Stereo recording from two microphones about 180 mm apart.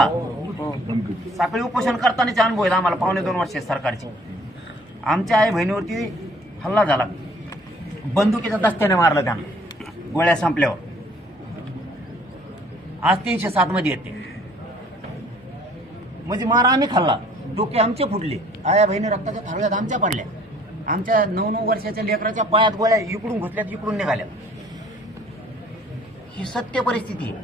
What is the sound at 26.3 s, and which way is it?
A woman's voice, 5° left (ahead or behind).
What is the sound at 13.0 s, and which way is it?
A woman's voice, 10° right (ahead or behind).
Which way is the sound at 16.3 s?
25° right (ahead or behind).